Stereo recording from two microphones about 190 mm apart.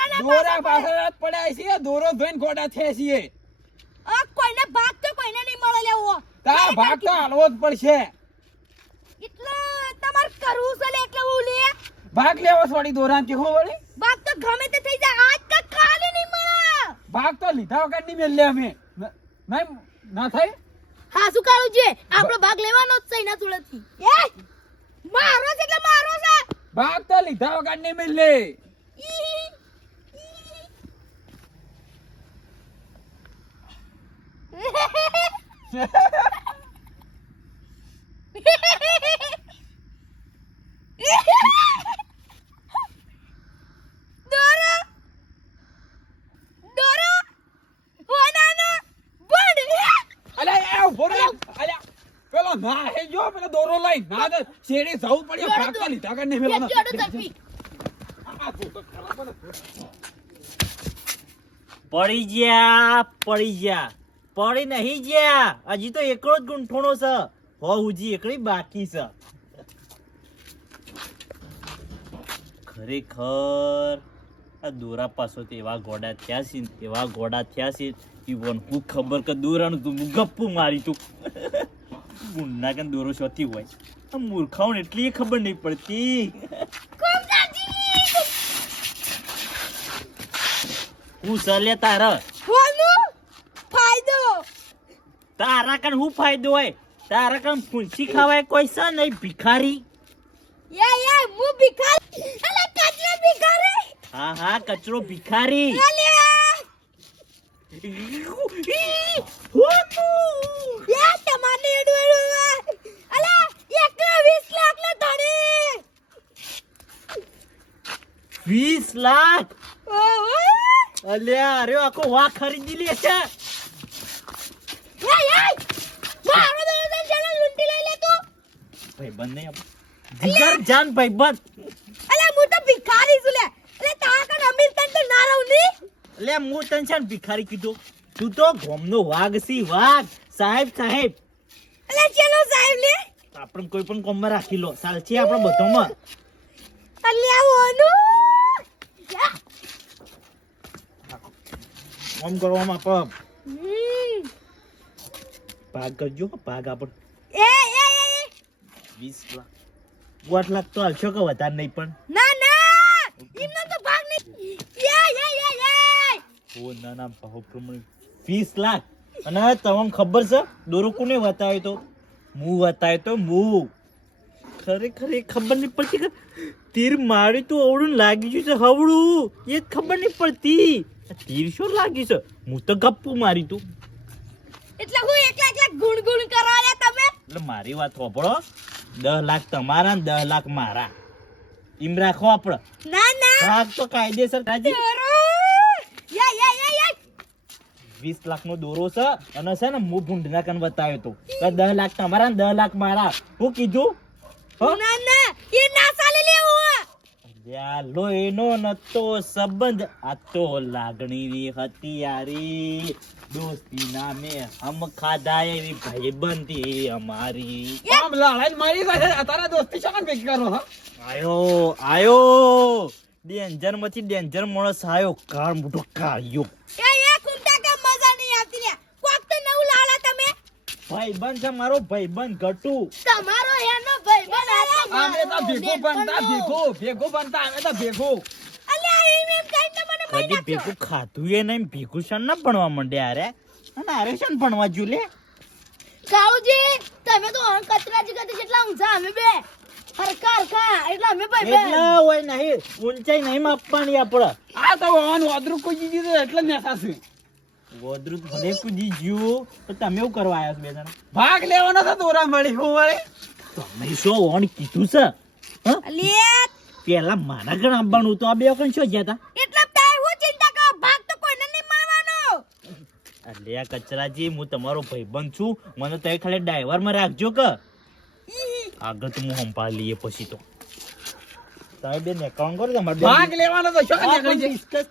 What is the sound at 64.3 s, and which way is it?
Speech, 10° left (ahead or behind).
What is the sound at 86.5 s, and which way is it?
Children playing, centre (ahead or behind).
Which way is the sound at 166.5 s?
Centre (ahead or behind).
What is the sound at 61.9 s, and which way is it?
Speech, centre (ahead or behind).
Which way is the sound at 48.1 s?
Centre (ahead or behind).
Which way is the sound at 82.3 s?
10° left (ahead or behind).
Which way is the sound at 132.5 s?
10° left (ahead or behind).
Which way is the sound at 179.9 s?
Centre (ahead or behind).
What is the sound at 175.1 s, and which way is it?
Speech, 10° left (ahead or behind).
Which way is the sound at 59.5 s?
Centre (ahead or behind).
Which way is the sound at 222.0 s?
10° left (ahead or behind).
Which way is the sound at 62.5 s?
10° left (ahead or behind).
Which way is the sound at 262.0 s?
Centre (ahead or behind).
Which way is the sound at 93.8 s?
10° left (ahead or behind).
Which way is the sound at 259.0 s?
Centre (ahead or behind).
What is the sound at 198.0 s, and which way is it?
Speech, 10° left (ahead or behind).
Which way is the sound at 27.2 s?
10° left (ahead or behind).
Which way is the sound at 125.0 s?
10° left (ahead or behind).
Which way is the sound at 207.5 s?
10° left (ahead or behind).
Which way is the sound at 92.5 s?
15° left (ahead or behind).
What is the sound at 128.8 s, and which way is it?
Speech, 5° left (ahead or behind).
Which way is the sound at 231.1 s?
5° left (ahead or behind).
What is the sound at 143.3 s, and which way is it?
Speech, 5° left (ahead or behind).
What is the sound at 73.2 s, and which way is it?
Speech, 15° left (ahead or behind).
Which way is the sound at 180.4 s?
10° left (ahead or behind).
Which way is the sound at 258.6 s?
10° left (ahead or behind).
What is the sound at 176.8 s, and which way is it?
Speech, 10° left (ahead or behind).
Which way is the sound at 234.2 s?
5° left (ahead or behind).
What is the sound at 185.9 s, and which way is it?
Speech, centre (ahead or behind).